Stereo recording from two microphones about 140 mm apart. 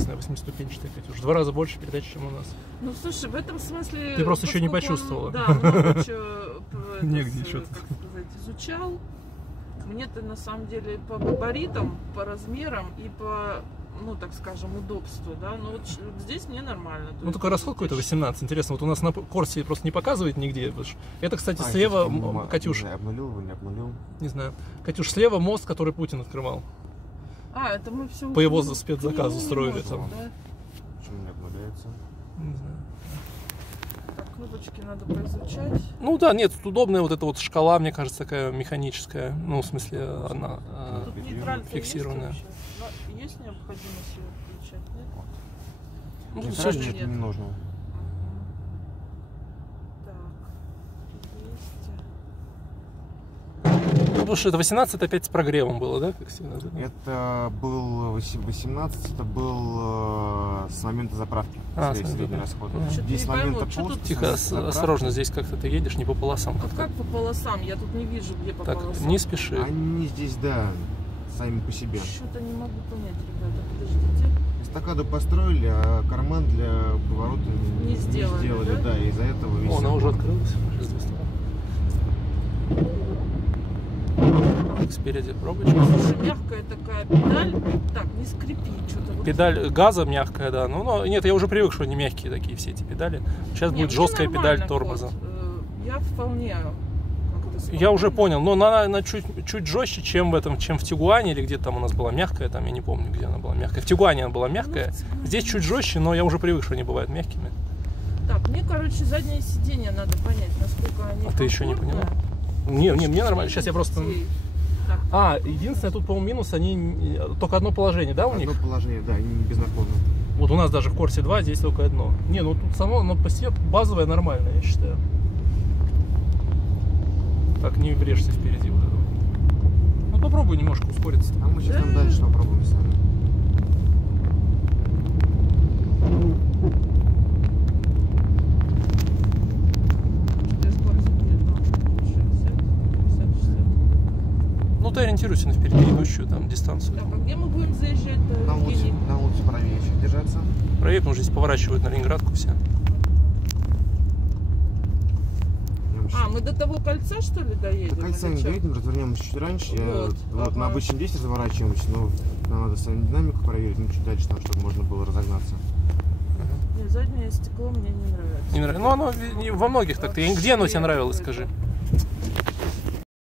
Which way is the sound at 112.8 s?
20° left (ahead or behind).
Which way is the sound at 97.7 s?
5° right (ahead or behind).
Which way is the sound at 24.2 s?
Centre (ahead or behind).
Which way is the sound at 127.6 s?
10° left (ahead or behind).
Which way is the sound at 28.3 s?
5° left (ahead or behind).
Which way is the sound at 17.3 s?
Centre (ahead or behind).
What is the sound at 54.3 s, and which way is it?
Speech, centre (ahead or behind).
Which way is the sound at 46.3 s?
Centre (ahead or behind).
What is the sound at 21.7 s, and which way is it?
Speech, centre (ahead or behind).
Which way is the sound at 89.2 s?
5° right (ahead or behind).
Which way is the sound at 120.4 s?
Centre (ahead or behind).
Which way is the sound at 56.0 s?
15° left (ahead or behind).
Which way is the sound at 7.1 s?
15° right (ahead or behind).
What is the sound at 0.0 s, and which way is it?
Speech, centre (ahead or behind).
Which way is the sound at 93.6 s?
Centre (ahead or behind).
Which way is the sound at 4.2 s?
5° right (ahead or behind).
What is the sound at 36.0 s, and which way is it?
Speech, centre (ahead or behind).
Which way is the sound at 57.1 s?
40° right (ahead or behind).